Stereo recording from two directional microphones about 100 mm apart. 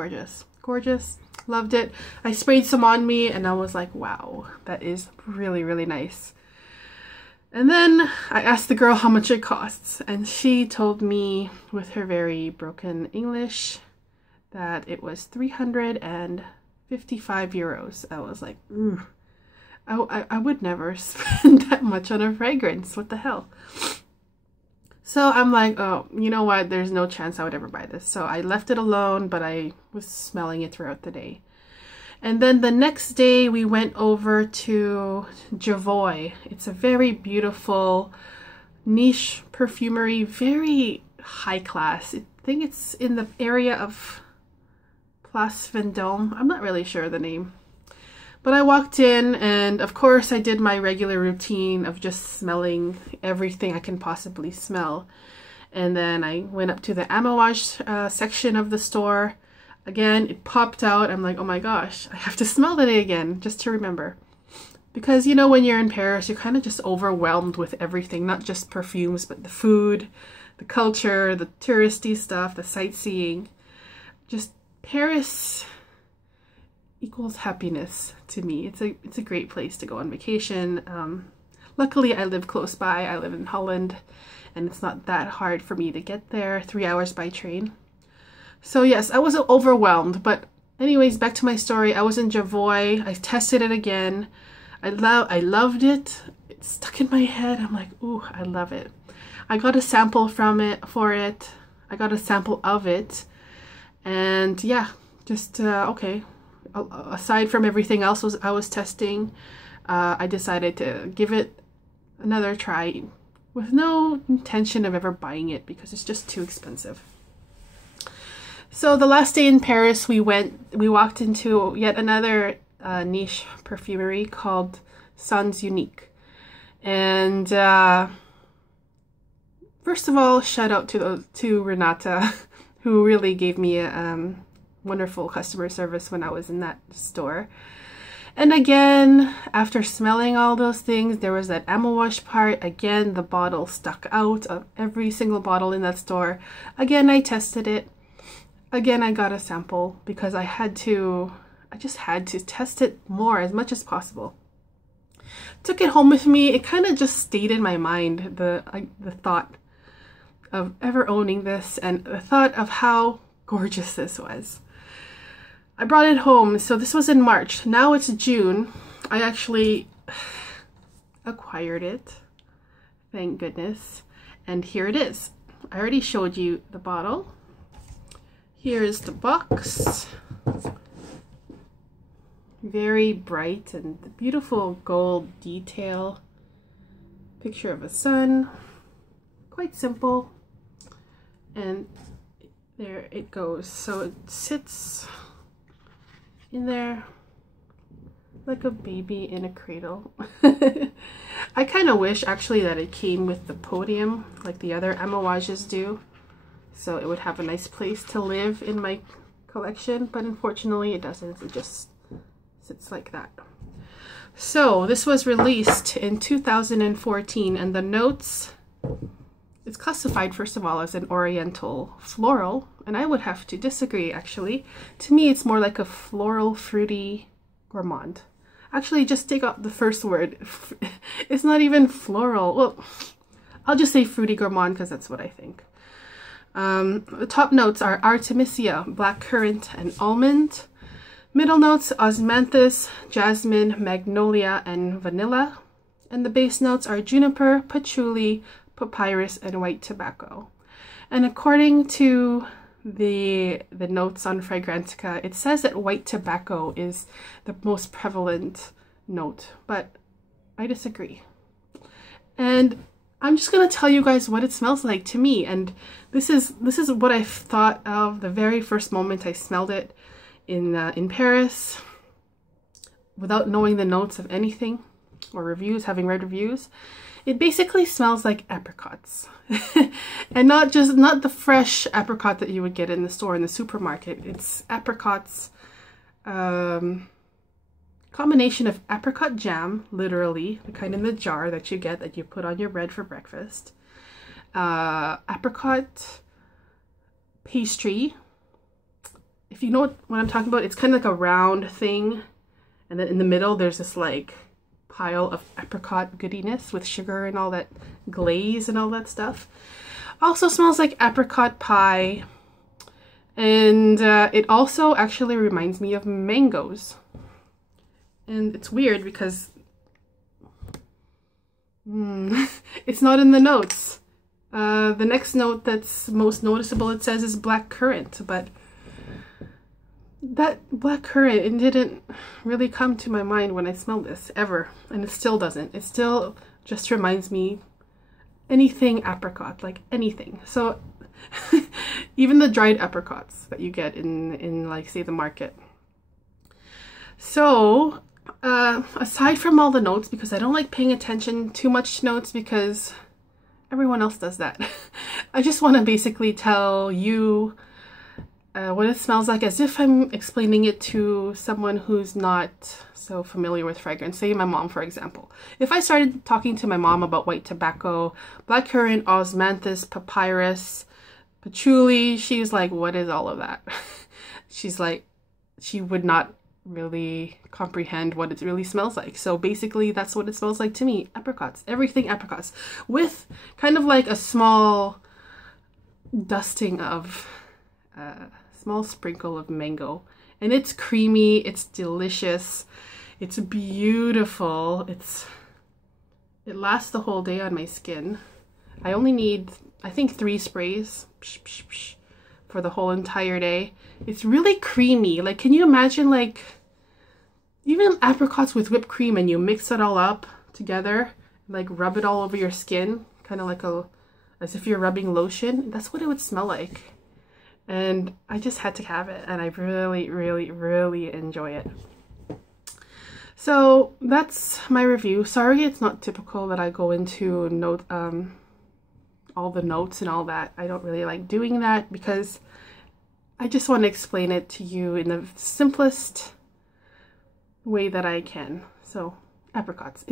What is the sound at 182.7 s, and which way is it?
Speech, 15° left (ahead or behind).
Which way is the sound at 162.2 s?
15° left (ahead or behind).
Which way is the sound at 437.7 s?
15° left (ahead or behind).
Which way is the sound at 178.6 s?
Centre (ahead or behind).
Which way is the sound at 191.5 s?
15° left (ahead or behind).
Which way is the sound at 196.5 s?
15° left (ahead or behind).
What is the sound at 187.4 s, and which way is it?
A woman's voice, 50° left (ahead or behind).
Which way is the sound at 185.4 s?
55° left (ahead or behind).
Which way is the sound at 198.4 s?
20° left (ahead or behind).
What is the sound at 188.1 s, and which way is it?
Speech, 30° left (ahead or behind).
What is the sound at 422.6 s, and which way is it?
Speech, 5° left (ahead or behind).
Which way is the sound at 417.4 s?
10° left (ahead or behind).